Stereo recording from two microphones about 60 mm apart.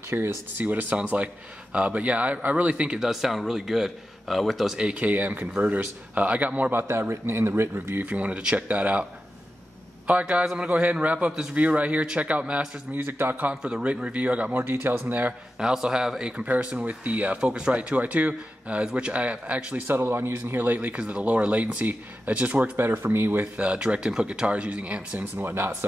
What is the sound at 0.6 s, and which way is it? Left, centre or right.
Speech, right.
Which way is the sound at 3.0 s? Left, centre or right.
Centre.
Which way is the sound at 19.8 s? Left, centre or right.
Right.